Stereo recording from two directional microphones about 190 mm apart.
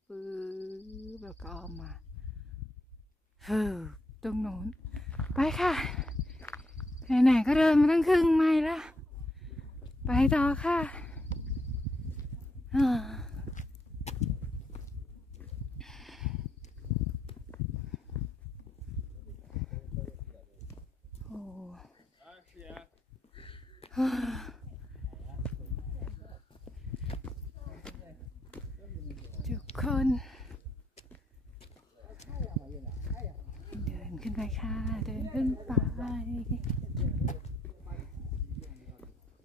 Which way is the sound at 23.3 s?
30° left (ahead or behind).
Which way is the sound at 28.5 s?
10° left (ahead or behind).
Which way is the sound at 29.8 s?
Centre (ahead or behind).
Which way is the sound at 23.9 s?
Centre (ahead or behind).